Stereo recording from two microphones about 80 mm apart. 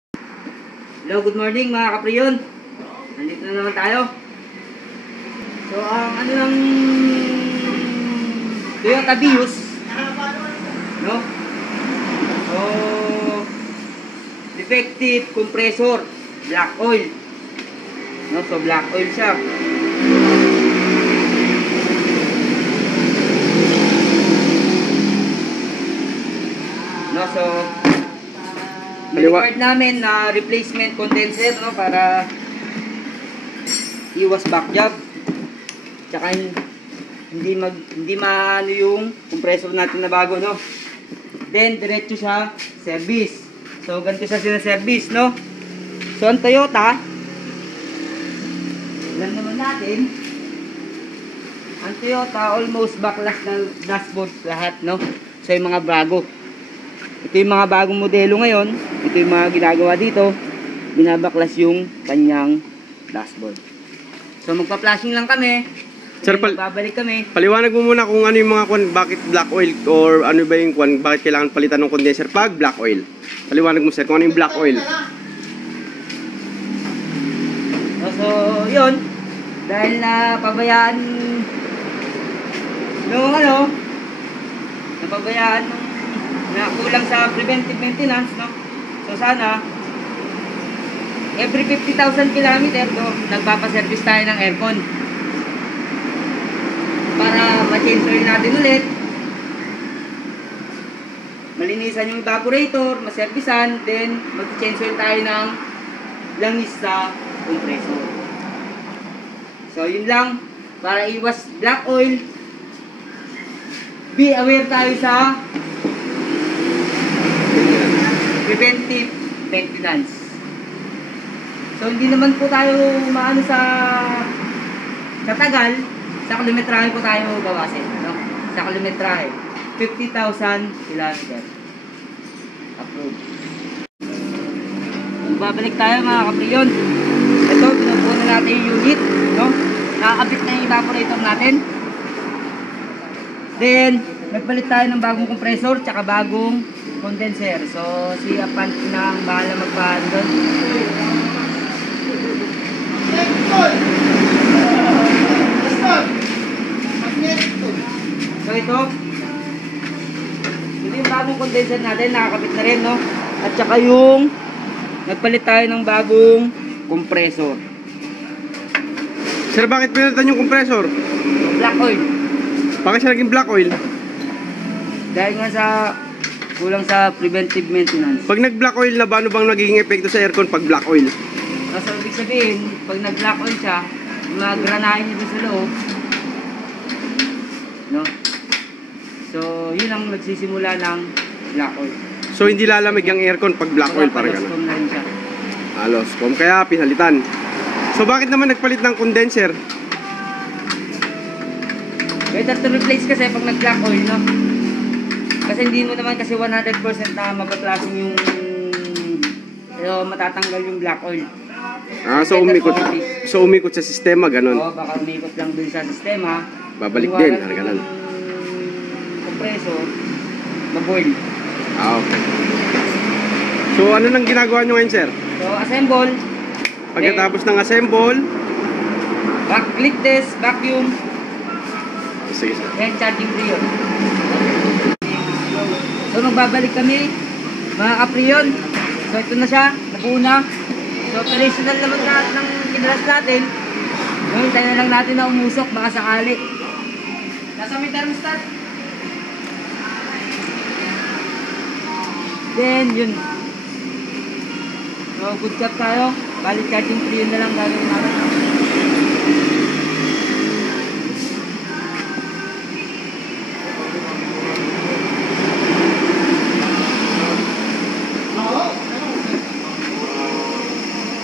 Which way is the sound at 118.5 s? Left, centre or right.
Left.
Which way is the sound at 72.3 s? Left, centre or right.
Left.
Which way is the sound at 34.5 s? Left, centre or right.
Left.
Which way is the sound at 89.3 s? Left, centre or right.
Centre.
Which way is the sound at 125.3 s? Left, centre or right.
Left.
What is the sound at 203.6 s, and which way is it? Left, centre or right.
Speech, centre.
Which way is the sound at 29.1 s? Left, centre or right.
Centre.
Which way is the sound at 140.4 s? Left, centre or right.
Centre.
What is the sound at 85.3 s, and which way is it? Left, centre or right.
A man's voice, centre.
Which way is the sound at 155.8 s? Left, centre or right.
Centre.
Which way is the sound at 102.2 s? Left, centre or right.
Centre.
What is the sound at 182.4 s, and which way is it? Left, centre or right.
A woman's voice, left.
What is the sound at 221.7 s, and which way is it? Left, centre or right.
Vehicle, centre.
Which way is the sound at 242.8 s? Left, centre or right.
Left.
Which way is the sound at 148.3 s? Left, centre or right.
Centre.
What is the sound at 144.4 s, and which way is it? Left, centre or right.
Speech, centre.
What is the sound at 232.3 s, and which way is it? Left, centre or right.
Speech, centre.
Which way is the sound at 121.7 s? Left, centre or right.
Left.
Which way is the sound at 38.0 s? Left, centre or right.
Left.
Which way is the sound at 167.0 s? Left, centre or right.
Right.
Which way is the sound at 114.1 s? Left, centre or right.
Left.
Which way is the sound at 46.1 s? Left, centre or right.
Centre.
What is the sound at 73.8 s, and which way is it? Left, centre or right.
A man's voice, centre.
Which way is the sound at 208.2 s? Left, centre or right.
Left.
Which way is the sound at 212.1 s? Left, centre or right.
Left.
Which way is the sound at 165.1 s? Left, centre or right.
Centre.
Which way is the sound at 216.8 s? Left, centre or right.
Left.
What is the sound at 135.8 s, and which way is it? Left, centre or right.
Speech, centre.